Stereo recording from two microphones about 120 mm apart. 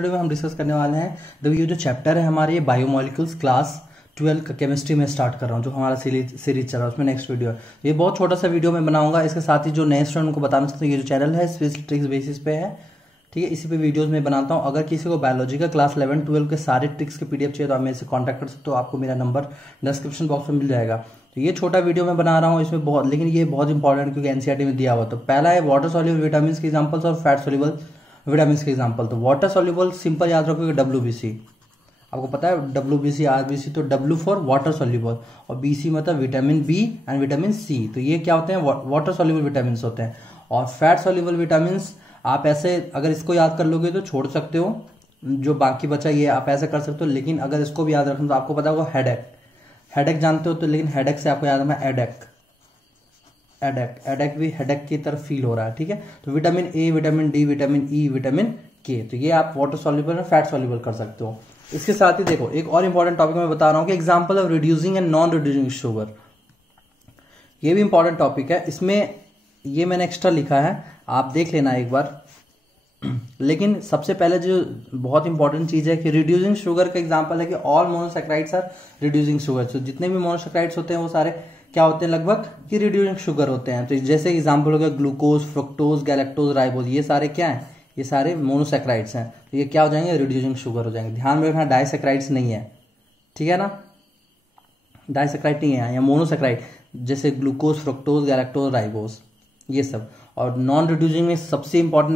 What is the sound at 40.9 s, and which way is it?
Speech, 10° left (ahead or behind).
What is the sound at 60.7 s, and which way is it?
Speech, 20° left (ahead or behind).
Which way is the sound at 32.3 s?
5° left (ahead or behind).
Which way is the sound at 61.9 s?
15° left (ahead or behind).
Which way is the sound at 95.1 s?
5° left (ahead or behind).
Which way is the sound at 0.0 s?
5° left (ahead or behind).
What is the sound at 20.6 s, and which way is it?
A man's voice, 10° left (ahead or behind).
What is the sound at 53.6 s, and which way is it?
Speech, 15° left (ahead or behind).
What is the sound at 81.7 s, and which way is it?
A man's voice, 10° left (ahead or behind).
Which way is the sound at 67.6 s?
5° left (ahead or behind).